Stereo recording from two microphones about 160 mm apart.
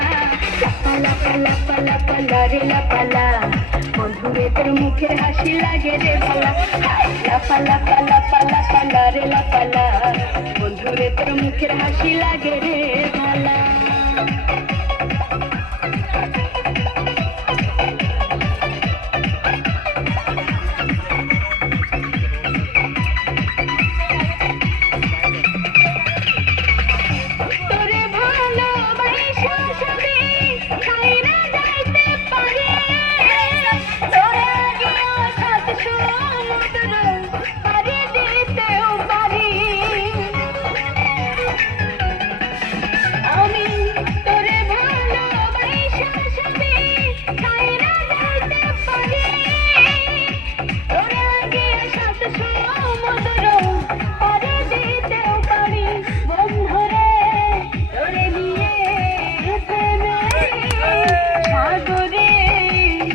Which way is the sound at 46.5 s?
85° right.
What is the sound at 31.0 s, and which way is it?
Music, 60° right (ahead or behind).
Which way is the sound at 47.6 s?
75° right (ahead or behind).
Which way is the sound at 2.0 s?
55° right (ahead or behind).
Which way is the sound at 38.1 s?
30° right (ahead or behind).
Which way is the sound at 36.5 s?
50° right (ahead or behind).